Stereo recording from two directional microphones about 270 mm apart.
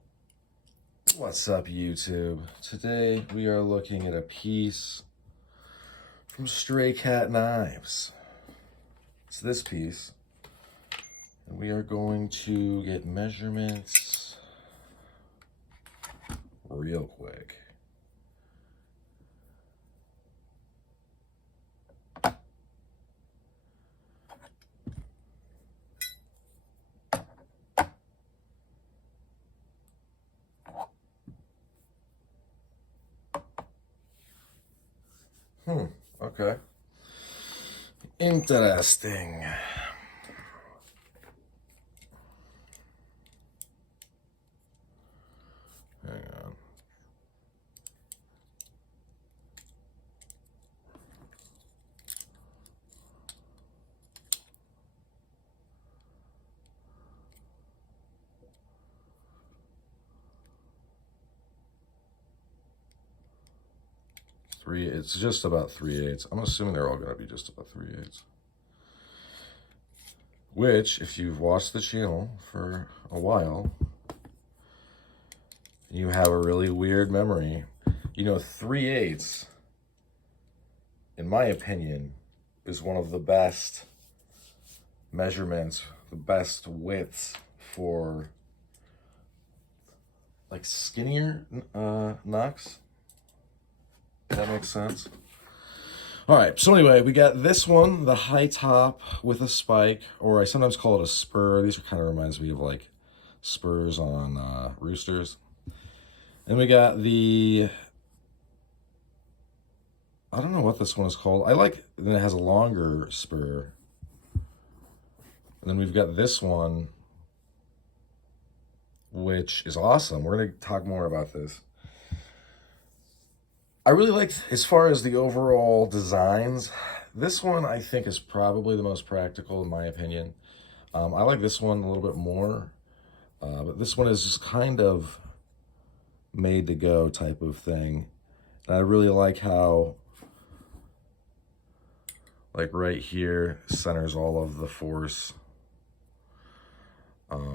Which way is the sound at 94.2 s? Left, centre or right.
Centre.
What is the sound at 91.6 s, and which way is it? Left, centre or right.
Speech, centre.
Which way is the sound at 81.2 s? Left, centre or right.
Centre.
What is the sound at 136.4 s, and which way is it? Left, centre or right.
Speech, centre.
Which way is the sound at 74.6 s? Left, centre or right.
Centre.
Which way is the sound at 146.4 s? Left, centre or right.
Centre.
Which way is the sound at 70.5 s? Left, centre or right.
Centre.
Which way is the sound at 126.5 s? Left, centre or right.
Centre.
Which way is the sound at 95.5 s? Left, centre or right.
Centre.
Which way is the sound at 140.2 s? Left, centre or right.
Centre.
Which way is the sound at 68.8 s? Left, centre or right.
Centre.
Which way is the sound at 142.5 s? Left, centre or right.
Centre.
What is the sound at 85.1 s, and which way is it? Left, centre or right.
Speech, centre.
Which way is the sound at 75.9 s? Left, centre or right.
Centre.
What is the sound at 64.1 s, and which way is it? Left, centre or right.
Speech, centre.